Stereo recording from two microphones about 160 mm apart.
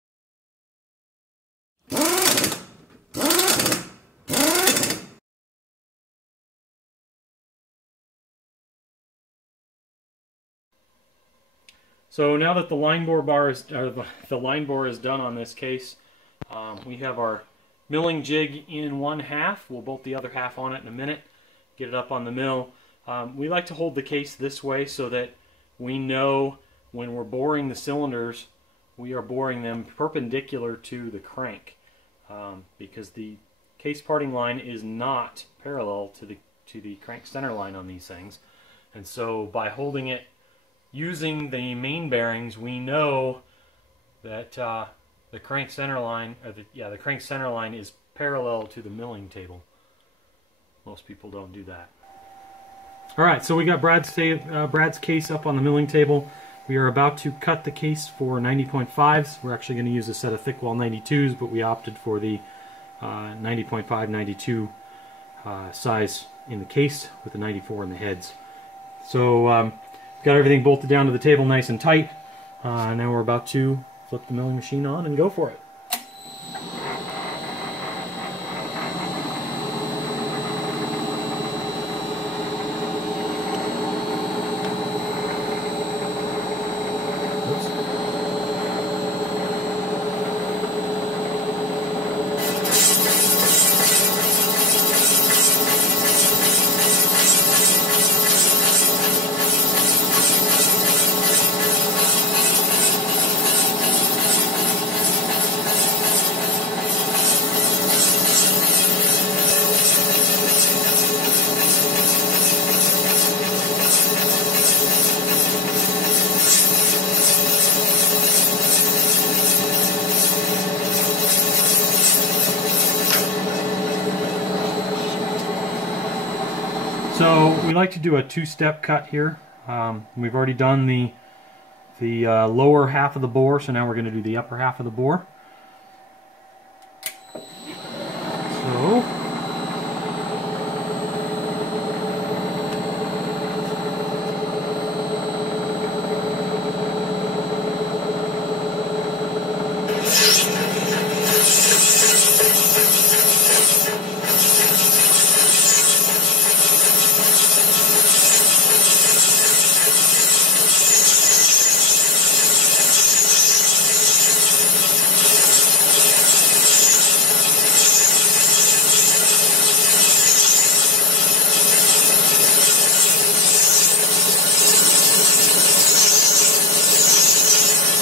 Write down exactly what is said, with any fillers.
So now that the line bore bar is, or the line bore is done on this case, um, we have our milling jig in one half. We'll bolt the other half on it in a minute, get it up on the mill. Um, we like to hold the case this way so that we know when we're boring the cylinders, we are boring them perpendicular to the crank, um, because the case parting line is not parallel to the to the crank center line on these things. And so by holding it using the main bearings, we know that uh, the crank center line, or the, yeah, the crank center line is parallel to the milling table. Most people don't do that. All right, so we got Brad's, uh, Brad's case up on the milling table. We are about to cut the case for ninety point fives. We're actually going to use a set of thick wall ninety-twos, but we opted for the uh, ninety point five ninety-two uh, size in the case with the ninety-four in the heads. So um, got everything bolted down to the table nice and tight. Uh, now we're about to flip the milling machine on and go for it. So we like to do a two-step cut here. Um, we've already done the the uh, lower half of the bore, so now we're going to do the upper half of the bore. So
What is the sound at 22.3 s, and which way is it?
Speech, 45° left (ahead or behind).